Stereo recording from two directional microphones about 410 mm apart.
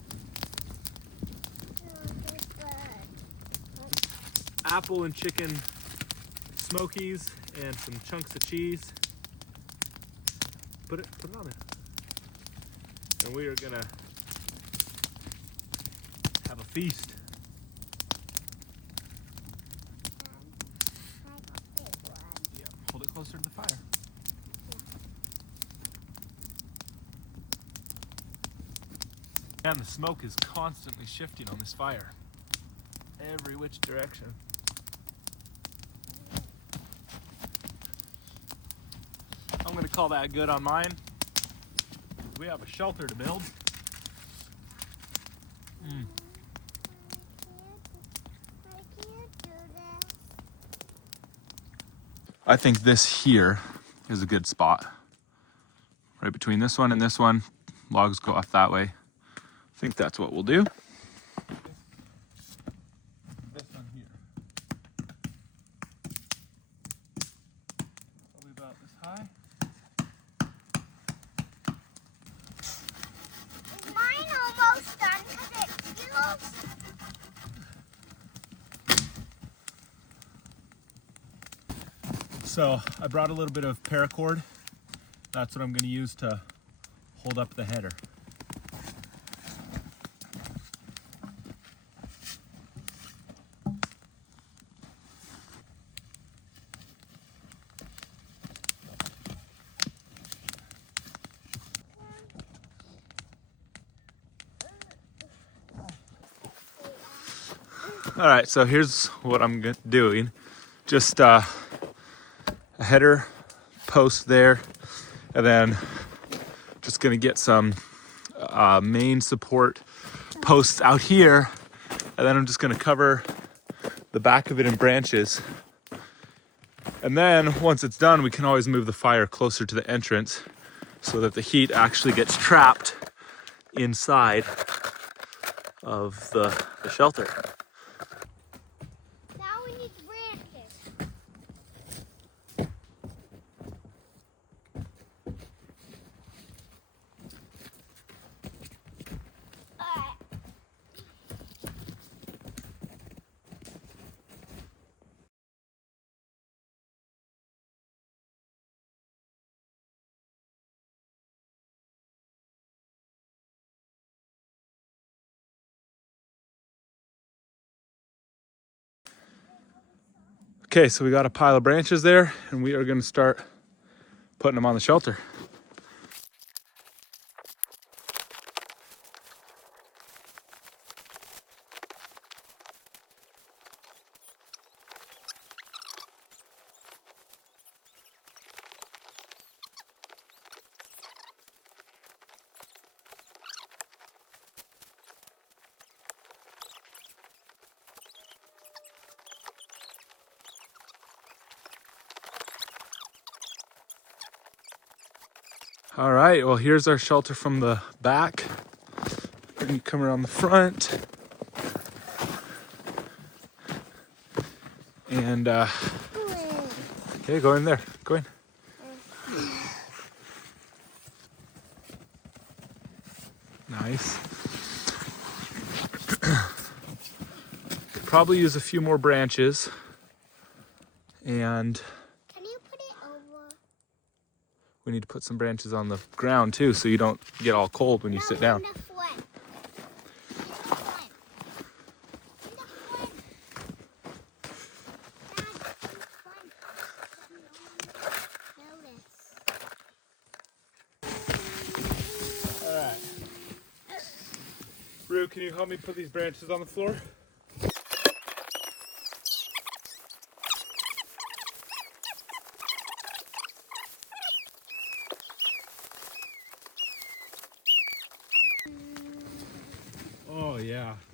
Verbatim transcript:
Apple and chicken smokies and some chunks of cheese. Put it, put it on there. And we are gonna have a feast. Um, I got a big one. Yeah, hold it closer to the fire. And the smoke is constantly shifting on this fire, every which direction. I'm going to call that good on mine. We have a shelter to build. Mm. I think this here is a good spot. Right between this one and this one, logs go off that way. I think that's what we'll do. This one here. Probably about this high. Is mine almost done because it feels... So I brought a little bit of paracord. That's what I'm going to use to hold up the header. All right, so here's what I'm doing. Just uh, a header post there, and then just gonna get some uh, main support posts out here, and then I'm just gonna cover the back of it in branches. And then once it's done, we can always move the fire closer to the entrance so that the heat actually gets trapped inside of the, the shelter. Okay, so we got a pile of branches there, and we are going to start putting them on the shelter. All right, well, here's our shelter from the back. Then you come around the front. And, uh, okay, go in there, go in. Nice. Could probably use a few more branches. And we need to put some branches on the ground too, so you don't get all cold when you no, sit down. In the front. In the front. In the front. All right. Rue, can you help me put these branches on the floor? Oh yeah,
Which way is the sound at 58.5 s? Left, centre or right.
Centre.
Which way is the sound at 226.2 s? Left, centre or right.
Centre.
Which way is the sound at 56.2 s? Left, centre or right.
Centre.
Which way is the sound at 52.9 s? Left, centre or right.
Centre.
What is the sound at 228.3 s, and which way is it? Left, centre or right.
Speech, centre.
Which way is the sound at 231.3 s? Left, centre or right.
Centre.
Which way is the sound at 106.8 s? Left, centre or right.
Centre.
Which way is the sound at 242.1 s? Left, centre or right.
Centre.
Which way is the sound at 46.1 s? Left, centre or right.
Centre.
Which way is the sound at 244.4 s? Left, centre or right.
Centre.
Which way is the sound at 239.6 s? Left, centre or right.
Centre.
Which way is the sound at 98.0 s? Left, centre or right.
Left.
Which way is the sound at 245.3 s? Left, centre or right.
Centre.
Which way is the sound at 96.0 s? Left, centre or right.
Left.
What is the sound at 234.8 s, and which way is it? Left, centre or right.
Speech, centre.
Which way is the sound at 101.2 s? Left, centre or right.
Left.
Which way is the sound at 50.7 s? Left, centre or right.
Centre.